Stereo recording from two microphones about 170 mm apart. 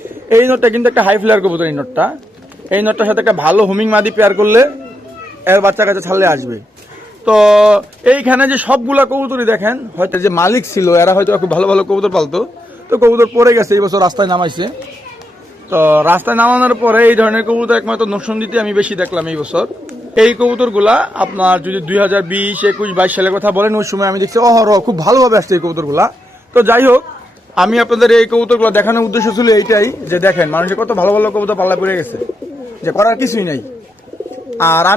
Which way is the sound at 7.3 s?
5° right (ahead or behind).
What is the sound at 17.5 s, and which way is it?
A man's voice, 10° right (ahead or behind).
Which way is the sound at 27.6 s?
Centre (ahead or behind).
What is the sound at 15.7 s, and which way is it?
A man's voice, 10° right (ahead or behind).